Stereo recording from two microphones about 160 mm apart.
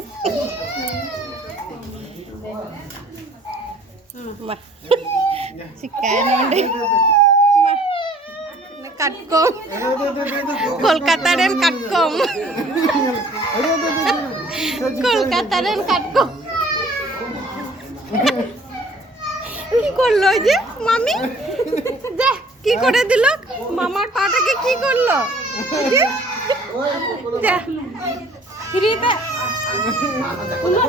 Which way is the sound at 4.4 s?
35° right (ahead or behind).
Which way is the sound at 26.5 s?
25° right (ahead or behind).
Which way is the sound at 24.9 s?
15° right (ahead or behind).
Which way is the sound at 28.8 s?
30° left (ahead or behind).